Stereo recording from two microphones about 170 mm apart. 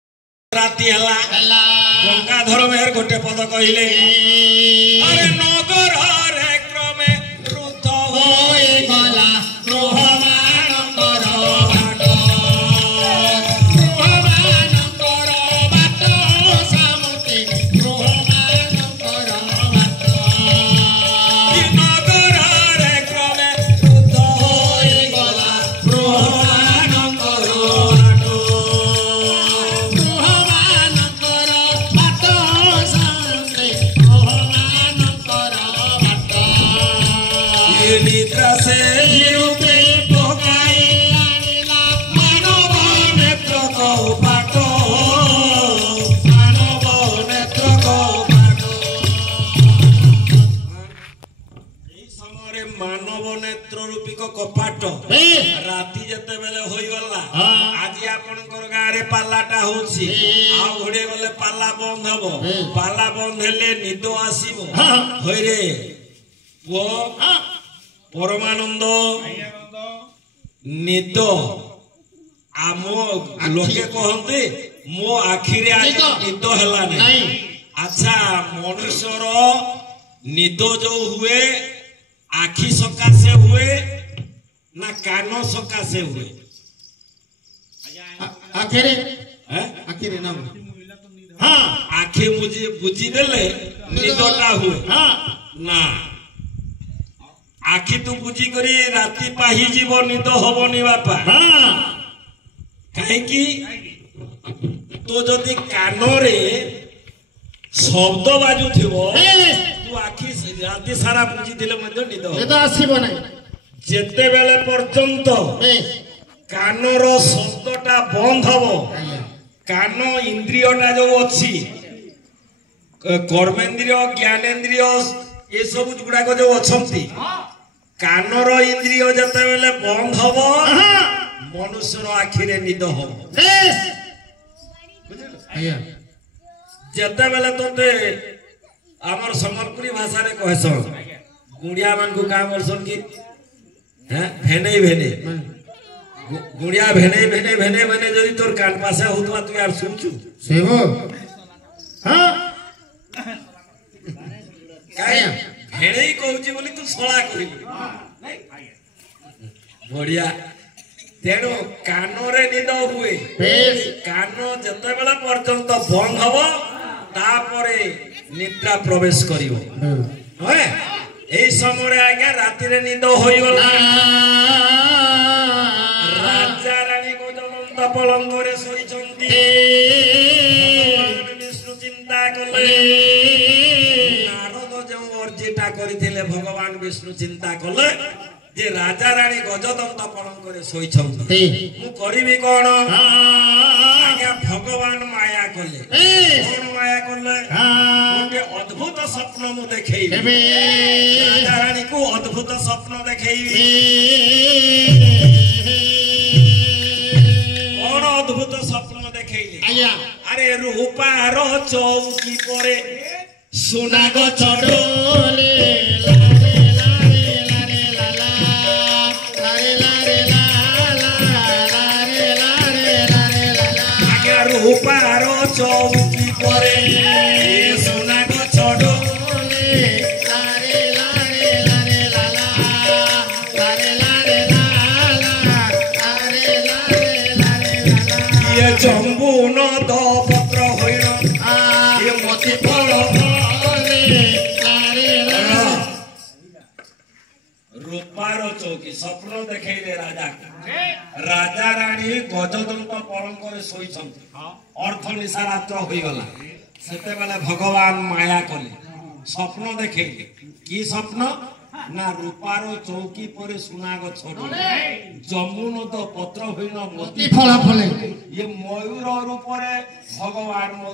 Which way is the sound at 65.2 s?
70° right (ahead or behind).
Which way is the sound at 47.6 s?
20° right (ahead or behind).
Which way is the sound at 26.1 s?
15° right (ahead or behind).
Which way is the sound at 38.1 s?
75° right (ahead or behind).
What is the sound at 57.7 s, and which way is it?
Music, 75° right (ahead or behind).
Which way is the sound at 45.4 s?
70° right (ahead or behind).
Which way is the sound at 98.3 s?
15° right (ahead or behind).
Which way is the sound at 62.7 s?
70° right (ahead or behind).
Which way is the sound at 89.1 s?
15° right (ahead or behind).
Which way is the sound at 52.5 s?
15° right (ahead or behind).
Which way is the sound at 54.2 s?
15° right (ahead or behind).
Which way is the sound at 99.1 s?
75° right (ahead or behind).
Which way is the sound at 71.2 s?
70° right (ahead or behind).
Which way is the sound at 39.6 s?
15° right (ahead or behind).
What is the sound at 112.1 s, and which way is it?
A man's voice, 80° right.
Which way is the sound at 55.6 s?
70° right (ahead or behind).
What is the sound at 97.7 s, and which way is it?
A man's voice, 75° right (ahead or behind).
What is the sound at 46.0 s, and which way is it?
Music, 15° right (ahead or behind).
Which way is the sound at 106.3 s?
70° right (ahead or behind).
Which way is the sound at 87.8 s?
75° right (ahead or behind).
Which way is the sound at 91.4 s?
70° right (ahead or behind).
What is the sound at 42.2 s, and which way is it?
Music, 20° right (ahead or behind).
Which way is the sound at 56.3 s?
70° right (ahead or behind).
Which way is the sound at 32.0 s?
15° right (ahead or behind).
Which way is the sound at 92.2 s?
75° right (ahead or behind).